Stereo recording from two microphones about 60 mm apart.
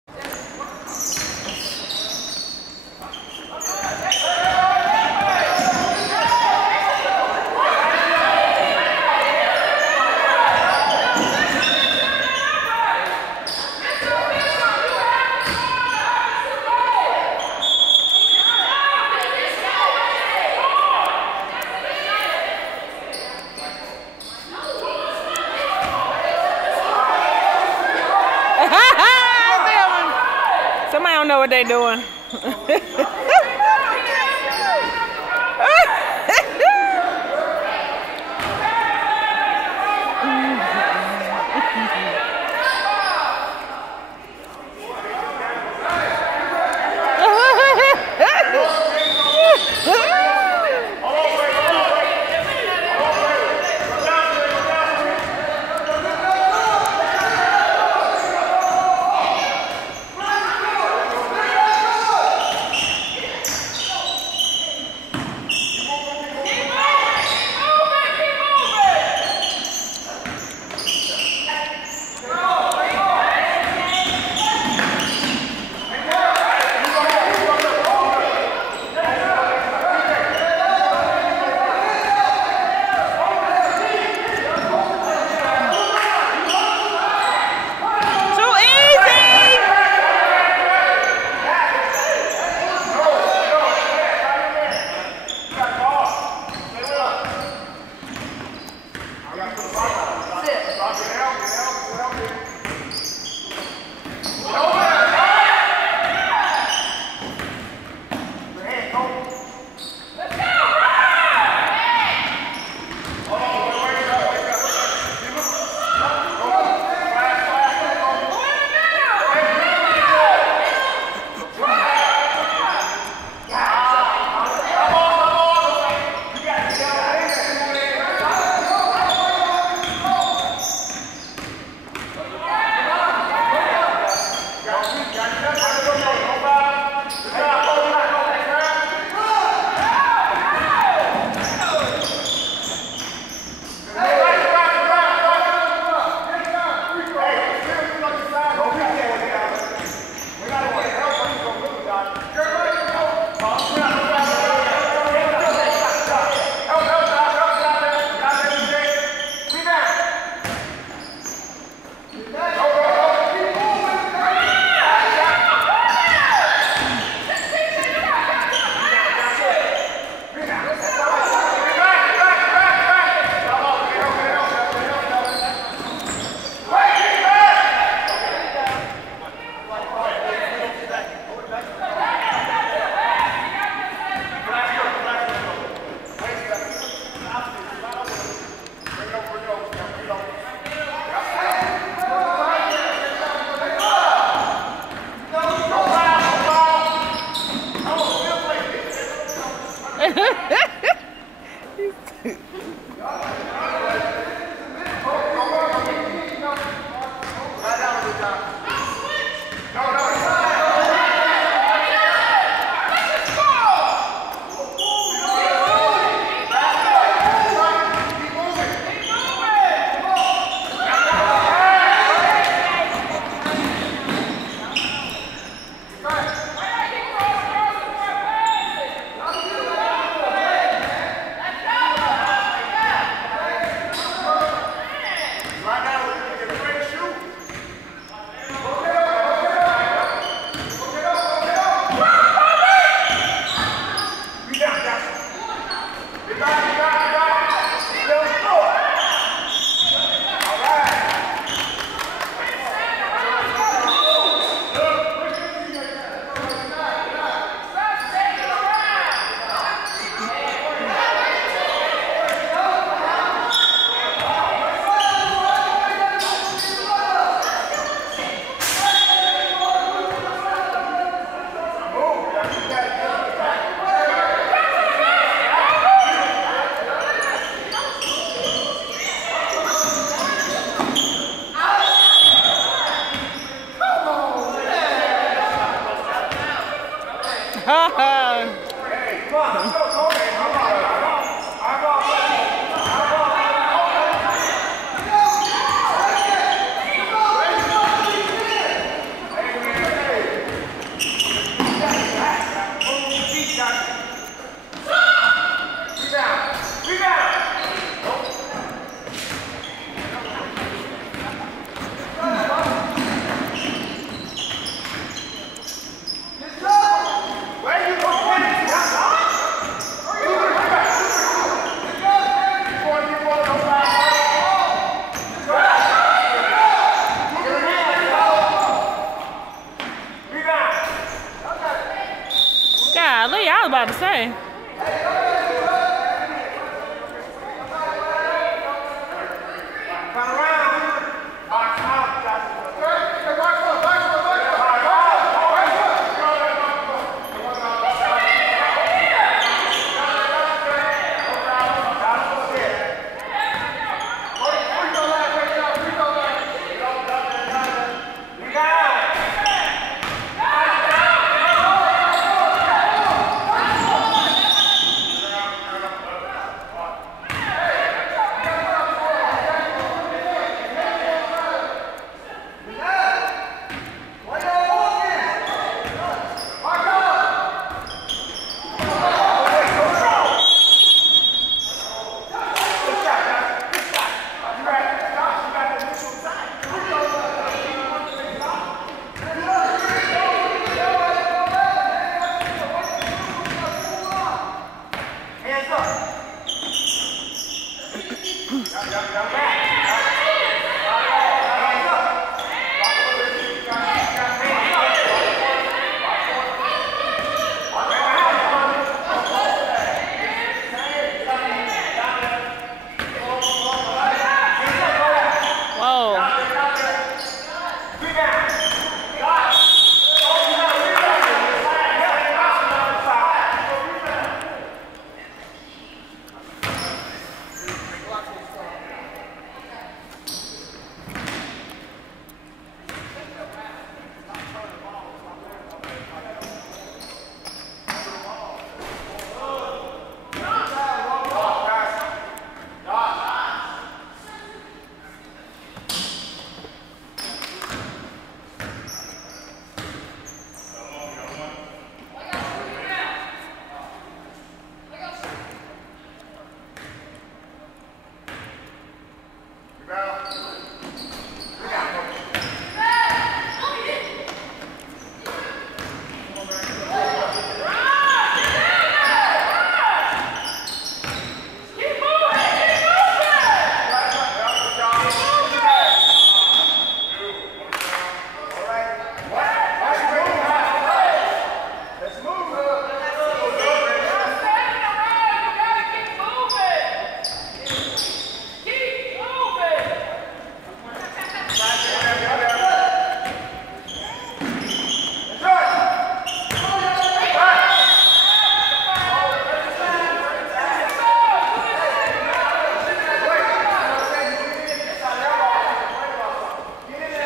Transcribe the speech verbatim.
Somebody don't know what they doing. Golly, I was about to say.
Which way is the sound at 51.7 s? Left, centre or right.
Centre.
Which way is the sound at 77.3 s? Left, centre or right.
Centre.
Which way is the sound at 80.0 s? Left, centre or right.
Centre.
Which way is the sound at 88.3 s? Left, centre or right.
Left.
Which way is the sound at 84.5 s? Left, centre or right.
Centre.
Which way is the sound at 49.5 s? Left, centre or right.
Right.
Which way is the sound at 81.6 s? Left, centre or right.
Centre.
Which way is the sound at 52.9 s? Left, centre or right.
Centre.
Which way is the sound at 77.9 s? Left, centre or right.
Centre.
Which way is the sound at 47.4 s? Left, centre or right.
Centre.